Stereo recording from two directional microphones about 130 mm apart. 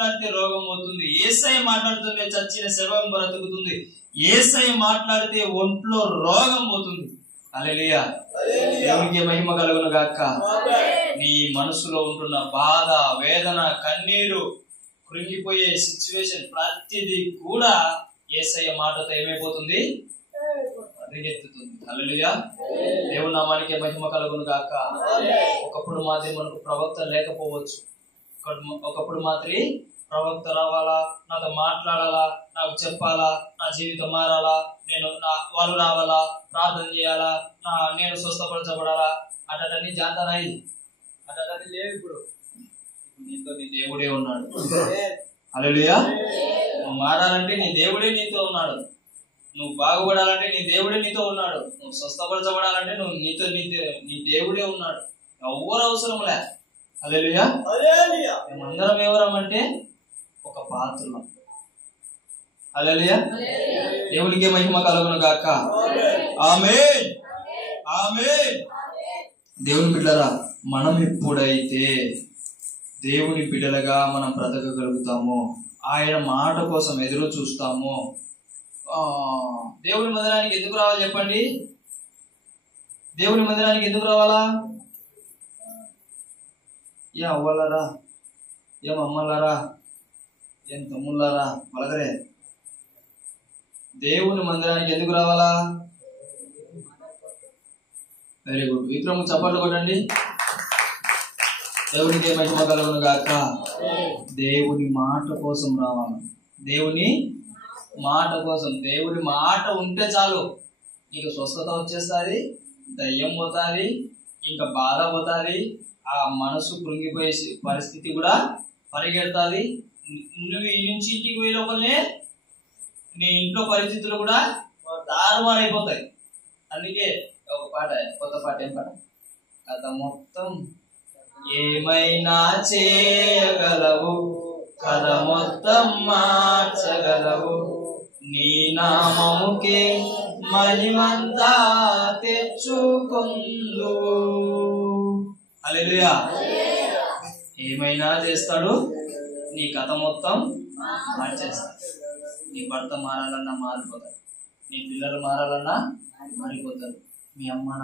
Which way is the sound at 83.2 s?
20° left (ahead or behind).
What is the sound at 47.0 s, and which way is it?
A man's voice, 20° left (ahead or behind).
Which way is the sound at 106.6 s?
20° left (ahead or behind).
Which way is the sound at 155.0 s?
20° left (ahead or behind).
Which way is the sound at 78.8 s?
20° left (ahead or behind).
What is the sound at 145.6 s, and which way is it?
A man's voice, 20° left (ahead or behind).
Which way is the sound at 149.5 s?
20° left (ahead or behind).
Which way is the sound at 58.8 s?
20° left (ahead or behind).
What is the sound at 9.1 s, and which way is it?
A man's voice, 20° left (ahead or behind).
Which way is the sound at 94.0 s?
20° left (ahead or behind).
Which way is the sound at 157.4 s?
20° left (ahead or behind).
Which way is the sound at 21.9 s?
20° left (ahead or behind).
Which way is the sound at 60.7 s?
20° left (ahead or behind).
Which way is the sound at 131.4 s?
20° left (ahead or behind).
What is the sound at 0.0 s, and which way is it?
A man's voice, 20° left (ahead or behind).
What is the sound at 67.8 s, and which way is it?
Speech, 20° left (ahead or behind).